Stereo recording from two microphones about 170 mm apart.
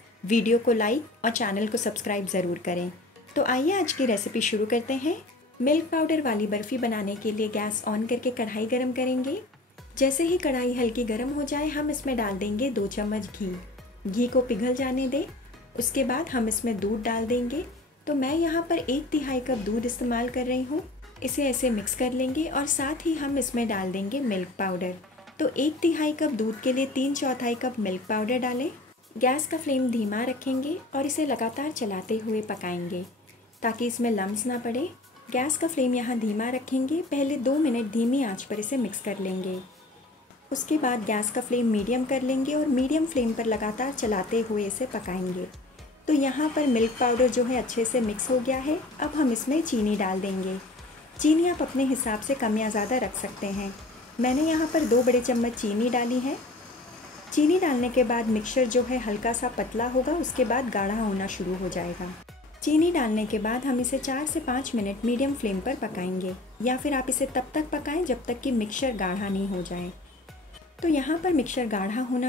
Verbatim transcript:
Video को like और channel को सब्सक्राइब ज़रूर करें। तो आइए आज की रेसिपी शुरू करते हैं। मिल्क पाउडर वाली बर्फ़ी बनाने के लिए गैस ऑन करके कढ़ाई गरम करेंगे। जैसे ही कढ़ाई हल्की गर्म हो जाए हम इसमें डाल देंगे दो चम्मच घी। घी को पिघल जाने दें। उसके बाद हम इसमें दूध डाल देंगे। तो मैं यहाँ पर एक तिहाई कप दूध इस्तेमाल कर रही हूँ। इसे ऐसे मिक्स कर लेंगे और साथ ही हम इसमें डाल देंगे मिल्क पाउडर। तो एक तिहाई कप दूध के लिए तीन चौथाई कप मिल्क पाउडर डालें। गैस का फ्लेम धीमा रखेंगे और इसे लगातार चलाते हुए पकाएंगे ताकि इसमें लम्स ना पड़े। गैस का फ्लेम यहाँ धीमा रखेंगे। पहले दो मिनट धीमी आंच पर इसे मिक्स कर लेंगे। उसके बाद गैस का फ्लेम मीडियम कर लेंगे और मीडियम फ्लेम पर लगातार चलाते हुए इसे पकाएंगे। तो यहाँ पर मिल्क पाउडर जो है अच्छे से मिक्स हो गया है। अब हम इसमें चीनी डाल देंगे। चीनी आप अपने हिसाब से कम या ज़्यादा रख सकते हैं। मैंने यहाँ पर दो बड़े चम्मच चीनी डाली है। चीनी डालने के बाद मिक्सचर जो है हल्का सा पतला होगा, उसके बाद गाढ़ा होना शुरू हो जाएगा। चीनी डालने के बाद हम इसे चार से पाँच मिनट मीडियम फ्लेम पर पकाएंगे, या फिर आप इसे तब तक पकाएं जब तक कि मिक्सचर गाढ़ा नहीं हो जाए। तो यहाँ पर मिक्सचर गाढ़ा होना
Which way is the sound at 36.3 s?
50° left (ahead or behind).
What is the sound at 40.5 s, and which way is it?
A woman's voice, 50° left (ahead or behind).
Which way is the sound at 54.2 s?
45° left (ahead or behind).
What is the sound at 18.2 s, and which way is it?
Speech, 55° left (ahead or behind).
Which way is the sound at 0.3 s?
50° left (ahead or behind).